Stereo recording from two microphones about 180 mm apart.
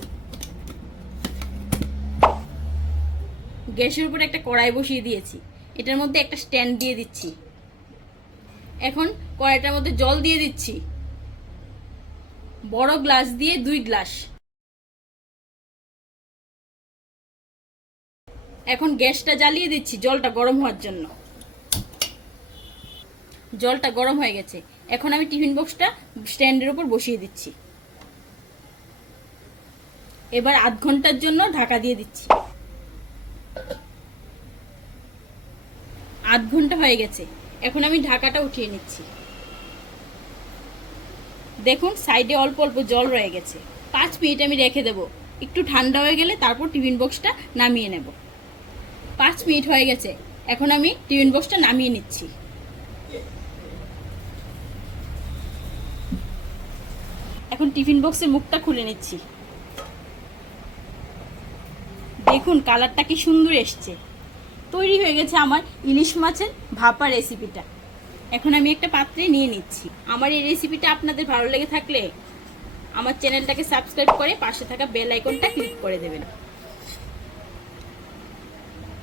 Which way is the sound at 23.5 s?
65° right (ahead or behind).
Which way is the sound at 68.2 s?
65° right (ahead or behind).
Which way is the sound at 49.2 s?
55° right (ahead or behind).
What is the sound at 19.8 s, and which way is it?
A woman's voice, 55° right (ahead or behind).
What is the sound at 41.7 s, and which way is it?
A woman's voice, 50° right (ahead or behind).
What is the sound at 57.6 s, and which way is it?
A woman's voice, 45° right (ahead or behind).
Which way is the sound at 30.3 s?
50° right (ahead or behind).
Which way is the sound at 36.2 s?
60° right (ahead or behind).